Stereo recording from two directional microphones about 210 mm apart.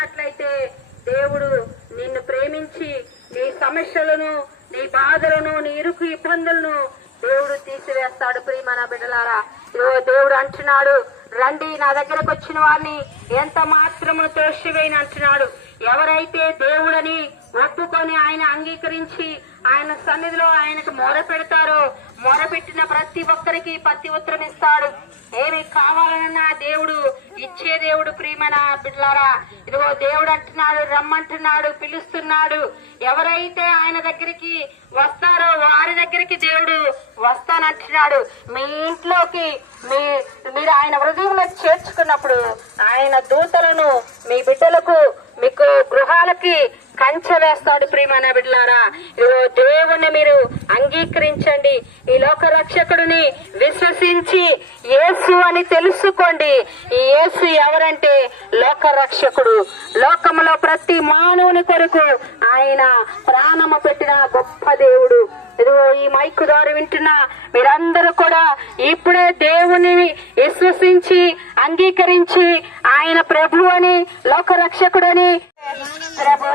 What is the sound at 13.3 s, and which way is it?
Speech, 20° left (ahead or behind).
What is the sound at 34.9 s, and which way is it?
A woman's voice, 45° left (ahead or behind).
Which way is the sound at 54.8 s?
10° left (ahead or behind).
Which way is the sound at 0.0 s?
55° left (ahead or behind).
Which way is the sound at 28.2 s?
35° left (ahead or behind).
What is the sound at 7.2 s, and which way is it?
Speech, 20° left (ahead or behind).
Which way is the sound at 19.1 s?
55° left (ahead or behind).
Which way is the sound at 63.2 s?
20° left (ahead or behind).